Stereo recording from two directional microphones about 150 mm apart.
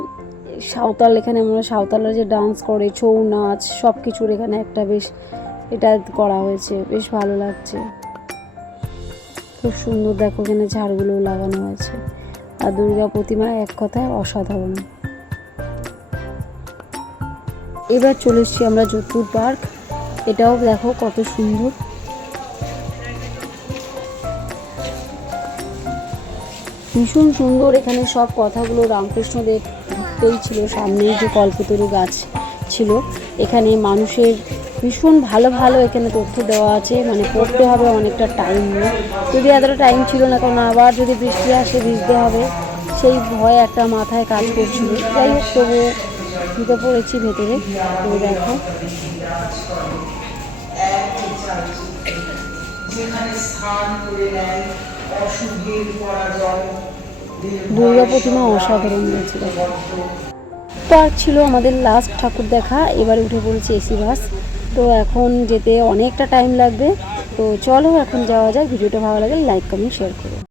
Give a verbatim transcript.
সাঁওতাল, এখানে আমরা সাঁওতালরা যে ডান্স করে, ছৌ নাচ, সব কিছুর এখানে একটা বেশ এটা করা হয়েছে, বেশ ভালো লাগছে, খুব সুন্দর। দেখো এখানে ঝাড়গুলো লাগানো হয়েছে, আর দুর্গা প্রতিমা এক কথায় অসাধারণ। এবার চলে এসেছি আমরা যোধপুর পার্ক, এটাও দেখো কত সুন্দর। ভীষণ সুন্দর, এখানে সব কথাগুলো রামকৃষ্ণদেব ঢুকতেই ছিল, সামনেই যে কল্পতরু গাছ ছিল, এখানে মানুষের ভীষণ ভালো ভালো এখানে তথ্য দেওয়া আছে, মানে পড়তে হবে অনেকটা টাইম নিয়ে, যদি এতটা টাইম ছিল না, কারণ আবার যদি বৃষ্টি আসে ভিজতে হবে সেই ভয় একটা মাথায় কাজ করছিল। যাই হোক তবু ঢুকে পড়েছি ভেতরে। তো দেখো দুর্গা প্রতিমা অসাধারণ হয়েছে। তো আর ছিল আমাদের লাস্ট ঠাকুর দেখা, এবারে উঠে পড়েছে এসি বাস। তো এখন যেতে অনেকটা টাইম লাগবে, তো চলো এখন যাওয়া যাক। ভিডিওটা ভালো লাগে লাইক কমেন্ট শেয়ার করো।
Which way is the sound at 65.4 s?
15° left (ahead or behind).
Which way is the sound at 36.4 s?
Centre (ahead or behind).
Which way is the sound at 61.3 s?
15° left (ahead or behind).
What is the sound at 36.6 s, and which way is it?
Speech, 10° left (ahead or behind).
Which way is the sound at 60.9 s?
Centre (ahead or behind).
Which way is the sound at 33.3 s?
15° left (ahead or behind).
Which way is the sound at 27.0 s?
15° left (ahead or behind).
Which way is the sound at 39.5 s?
15° left (ahead or behind).